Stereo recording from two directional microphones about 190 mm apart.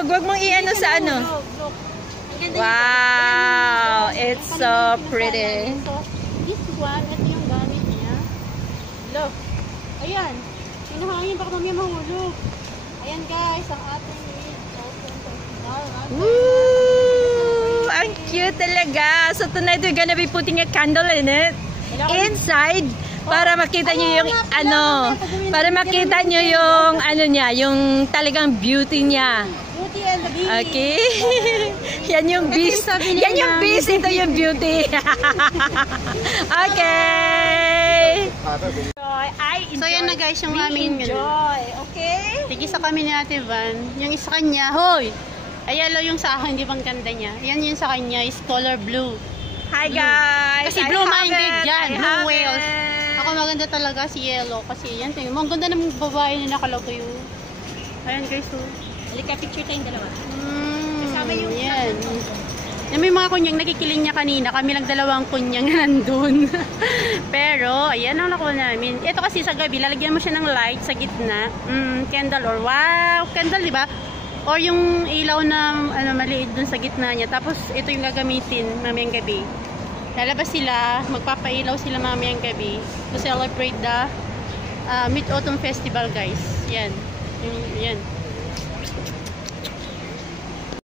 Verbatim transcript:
Huwag mong i-ano sa ano. Wow, it's so pretty. This one, ito yung gamit niya. Look. Ayan. Hinahangin baka mamaya mahulog. Ayan guys, ang ating woo! Ang cute talaga. So tonight we're gonna be putting a candle in it. Inside. Para makita nyo yung ano. Para makita nyo yung ano niya. Yung talagang beauty niya. Beauty and the beast. Okay. Yan yung beast. Yan yung beast. Ito yung beauty. Okay. So yan na guys yung aming enjoy. Okay. Tigisa kami ni Ate Van. Yung isa kanya. Hoy! Ay, yellow yung sa akin. Di bang ganda niya? Yan yung sa kanya is color blue. Hi guys. Kasi blue-minded yan. Blue whales. Ako maganda talaga si yellow. Kasi yan. Tingnan mo. Ang ganda ng babae na nakalogo yun. Ayan guys. So. Halika picture tayong dalawa. Mm, kasama yung yan. Yan may mga kunyang nakikiling niya kanina. Kami lang dalawang kunyang nandun. Pero, ayan ang nakuha namin. Ito kasi sa gabi, lalagyan mo siya ng light sa gitna. Mm, candle or wow. Candle, di ba? Or yung ilaw na ano, maliit dun sa gitna niya. Tapos, ito yung gagamitin mamayang gabi. Lalabas sila, magpapailaw sila mamayang gabi to celebrate the uh, Mid-Autumn Festival, guys. Yan. Yung, yan.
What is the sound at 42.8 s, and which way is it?
A woman's voice, 15° right (ahead or behind).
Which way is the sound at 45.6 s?
5° right (ahead or behind).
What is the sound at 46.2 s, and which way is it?
Speech, 25° left (ahead or behind).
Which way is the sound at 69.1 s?
5° right (ahead or behind).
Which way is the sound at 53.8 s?
5° left (ahead or behind).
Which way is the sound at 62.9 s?
5° right (ahead or behind).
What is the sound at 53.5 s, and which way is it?
Speech, 25° left (ahead or behind).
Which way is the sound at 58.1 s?
10° left (ahead or behind).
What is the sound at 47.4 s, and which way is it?
A woman's voice, 15° right (ahead or behind).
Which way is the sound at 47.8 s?
30° right (ahead or behind).